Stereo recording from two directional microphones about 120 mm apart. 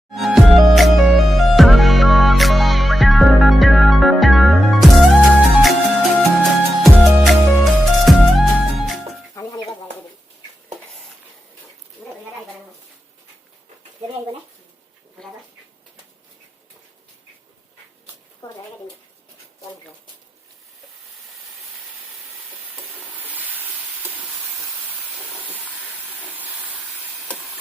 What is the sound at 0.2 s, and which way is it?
Music, centre (ahead or behind).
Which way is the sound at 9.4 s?
25° left (ahead or behind).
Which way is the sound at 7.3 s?
Centre (ahead or behind).